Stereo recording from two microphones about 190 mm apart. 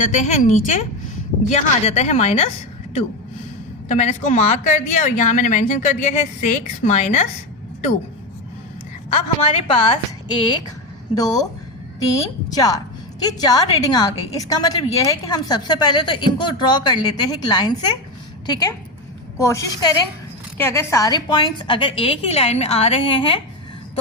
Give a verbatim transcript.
जाते हैं नीचे, यहाँ आ जाता है माइनस टू। तो मैंने इसको मार्क कर दिया और यहाँ मैंने मेंशन कर दिया है सिक्स माइनस टू। अब हमारे पास एक दो तीन चार की चार रीडिंग आ गई। इसका मतलब यह है कि हम सबसे पहले तो इनको ड्रॉ कर लेते हैं एक लाइन से, ठीक है। कोशिश करें कि अगर सारे पॉइंट्स अगर एक ही लाइन में आ रहे हैं तो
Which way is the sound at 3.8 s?
35° left (ahead or behind).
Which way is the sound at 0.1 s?
40° left (ahead or behind).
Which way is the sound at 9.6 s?
25° left (ahead or behind).